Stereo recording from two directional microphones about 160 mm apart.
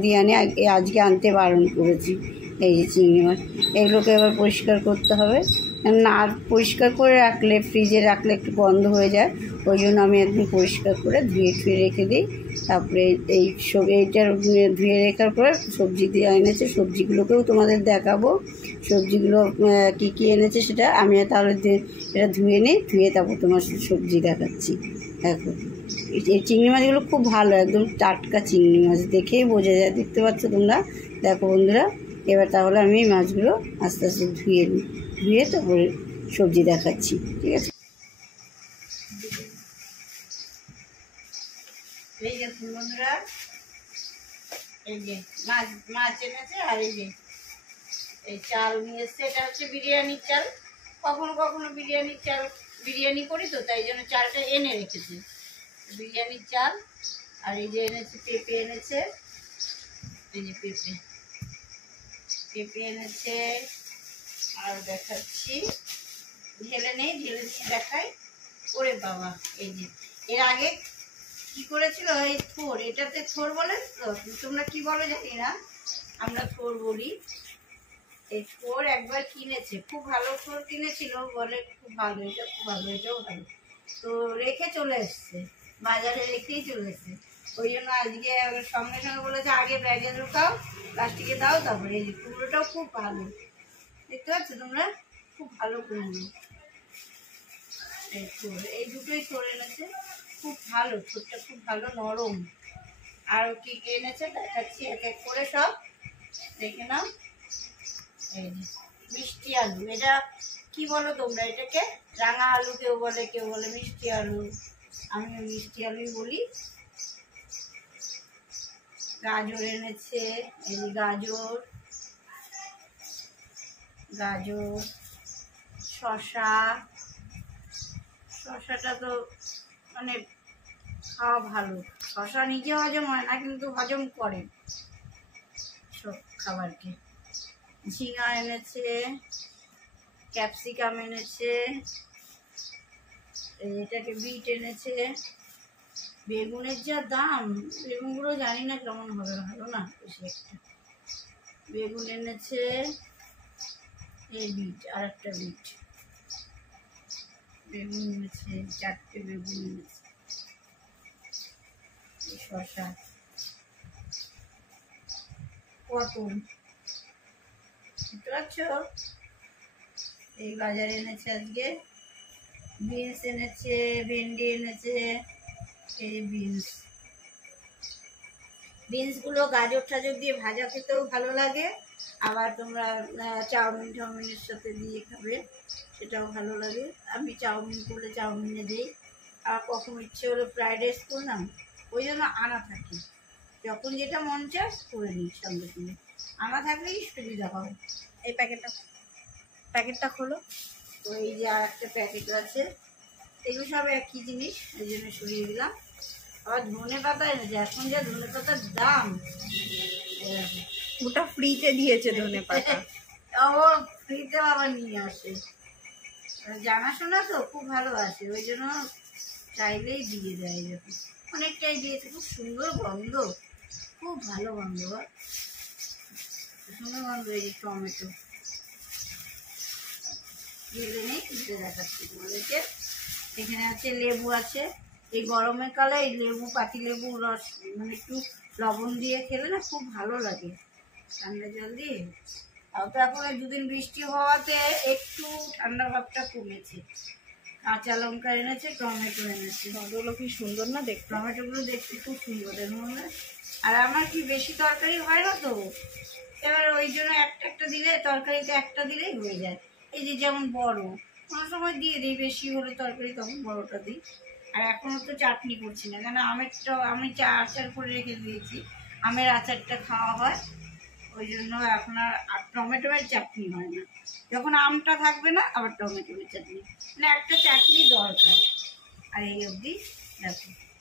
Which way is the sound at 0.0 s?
5° left (ahead or behind).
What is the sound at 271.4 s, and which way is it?
Speech, 30° right (ahead or behind).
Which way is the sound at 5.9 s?
5° left (ahead or behind).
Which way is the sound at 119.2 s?
15° right (ahead or behind).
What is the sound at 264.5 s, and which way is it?
Speech, 30° right (ahead or behind).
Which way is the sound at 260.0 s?
30° right (ahead or behind).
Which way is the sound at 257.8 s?
30° right (ahead or behind).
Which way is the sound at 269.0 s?
35° right (ahead or behind).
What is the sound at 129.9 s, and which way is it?
Speech, 20° right (ahead or behind).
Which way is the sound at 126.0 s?
20° right (ahead or behind).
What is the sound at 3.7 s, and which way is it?
A woman's voice, centre (ahead or behind).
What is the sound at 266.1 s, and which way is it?
Speech, 35° right (ahead or behind).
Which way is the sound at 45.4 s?
25° right (ahead or behind).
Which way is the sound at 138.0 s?
10° right (ahead or behind).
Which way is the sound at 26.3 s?
Centre (ahead or behind).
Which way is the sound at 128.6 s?
15° right (ahead or behind).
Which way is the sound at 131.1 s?
15° right (ahead or behind).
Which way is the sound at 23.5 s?
5° left (ahead or behind).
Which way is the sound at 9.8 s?
5° left (ahead or behind).